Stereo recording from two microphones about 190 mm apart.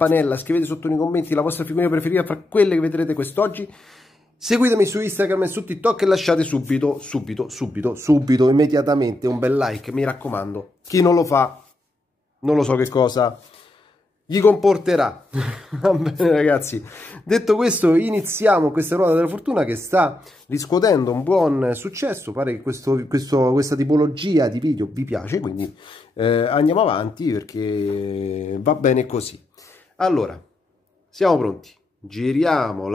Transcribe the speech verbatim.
Panella. Scrivete sotto nei commenti la vostra figurina preferita fra quelle che vedrete quest'oggi. Seguitemi su Instagram e su TikTok e lasciate subito, subito, subito, subito, immediatamente un bel like, mi raccomando. Chi non lo fa, non lo so che cosa gli comporterà. Va bene ragazzi, detto questo iniziamo questa ruota della fortuna che sta riscuotendo un buon successo. Pare che questo, questo, questa tipologia di video vi piace, quindi eh, andiamo avanti perché va bene così. Allora, siamo pronti, giriamo la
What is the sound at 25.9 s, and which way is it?
Speech, 25° left (ahead or behind).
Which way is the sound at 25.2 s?
15° left (ahead or behind).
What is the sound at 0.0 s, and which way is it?
Speech, 10° left (ahead or behind).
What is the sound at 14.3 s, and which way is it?
Speech, 10° left (ahead or behind).